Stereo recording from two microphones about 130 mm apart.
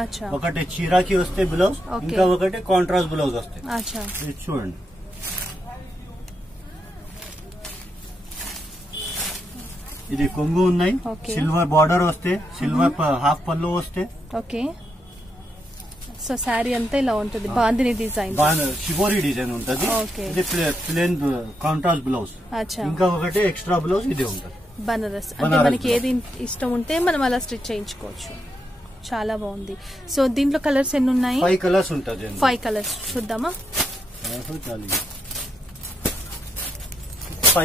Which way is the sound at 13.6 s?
10° left (ahead or behind).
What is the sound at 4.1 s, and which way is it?
Speech, 15° right (ahead or behind).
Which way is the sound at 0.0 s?
Centre (ahead or behind).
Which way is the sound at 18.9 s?
10° right (ahead or behind).